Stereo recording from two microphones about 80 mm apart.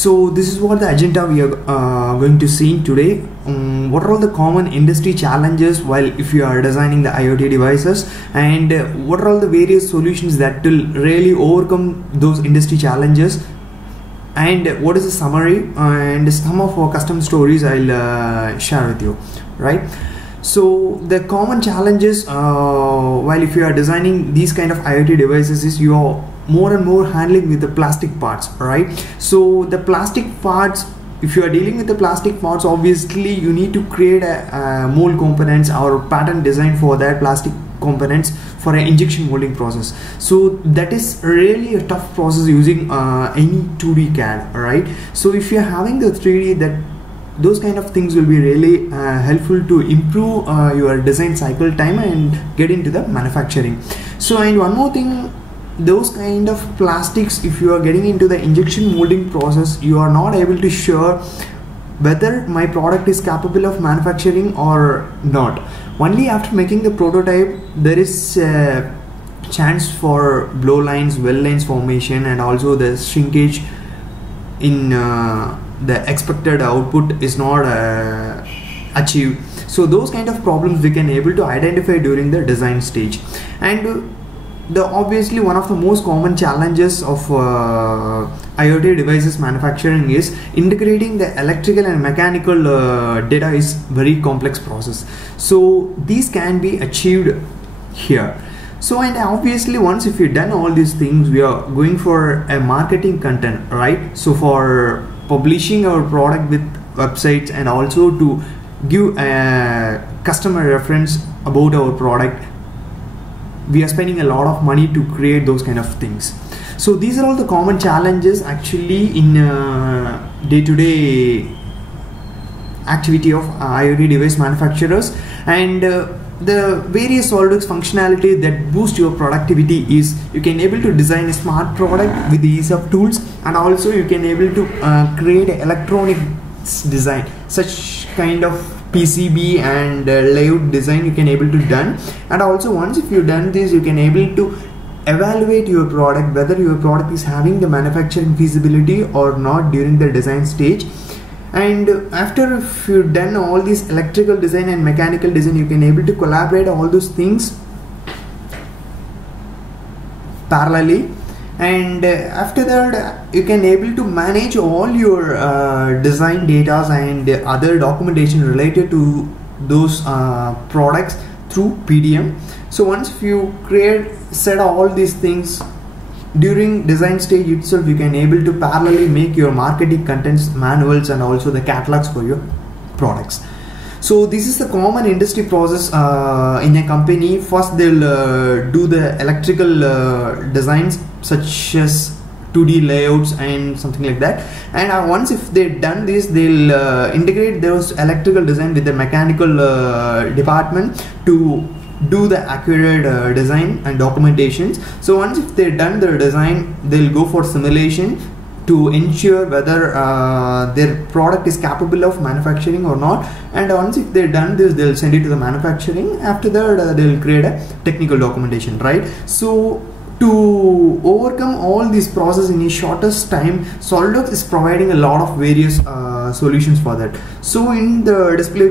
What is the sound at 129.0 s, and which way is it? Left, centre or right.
Speech, centre.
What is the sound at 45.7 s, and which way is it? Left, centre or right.
Speech, centre.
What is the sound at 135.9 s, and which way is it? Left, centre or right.
Speech, centre.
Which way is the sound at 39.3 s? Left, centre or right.
Centre.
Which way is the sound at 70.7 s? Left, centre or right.
Centre.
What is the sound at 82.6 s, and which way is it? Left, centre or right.
Speech, centre.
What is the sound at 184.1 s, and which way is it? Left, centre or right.
Speech, centre.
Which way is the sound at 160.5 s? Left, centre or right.
Centre.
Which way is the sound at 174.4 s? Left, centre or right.
Centre.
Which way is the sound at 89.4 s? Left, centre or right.
Centre.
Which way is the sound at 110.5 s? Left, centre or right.
Centre.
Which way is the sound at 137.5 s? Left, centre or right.
Centre.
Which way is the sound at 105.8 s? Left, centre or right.
Centre.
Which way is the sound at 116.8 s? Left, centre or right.
Centre.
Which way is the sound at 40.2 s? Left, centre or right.
Centre.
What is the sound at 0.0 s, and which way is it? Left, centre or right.
Speech, centre.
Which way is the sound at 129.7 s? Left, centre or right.
Centre.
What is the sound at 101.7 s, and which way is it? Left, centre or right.
Speech, centre.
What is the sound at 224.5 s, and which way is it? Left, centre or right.
Speech, centre.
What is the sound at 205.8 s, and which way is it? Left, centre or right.
Speech, centre.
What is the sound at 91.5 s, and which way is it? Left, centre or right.
Speech, centre.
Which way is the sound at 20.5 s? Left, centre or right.
Centre.